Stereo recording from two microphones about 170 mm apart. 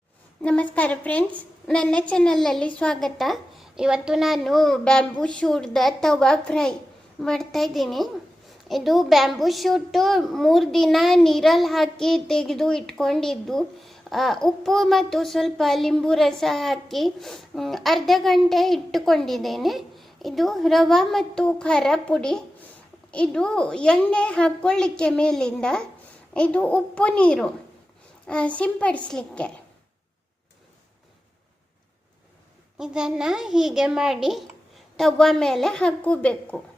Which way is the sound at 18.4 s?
Centre (ahead or behind).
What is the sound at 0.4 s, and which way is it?
A woman's voice, 10° left (ahead or behind).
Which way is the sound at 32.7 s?
5° right (ahead or behind).